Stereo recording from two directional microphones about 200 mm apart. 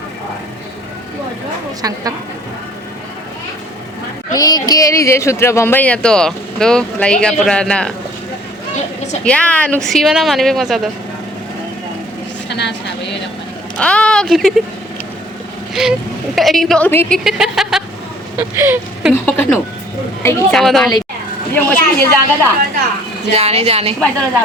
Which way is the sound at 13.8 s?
5° left (ahead or behind).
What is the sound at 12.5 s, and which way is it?
A woman's voice, 60° left (ahead or behind).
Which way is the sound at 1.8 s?
20° right (ahead or behind).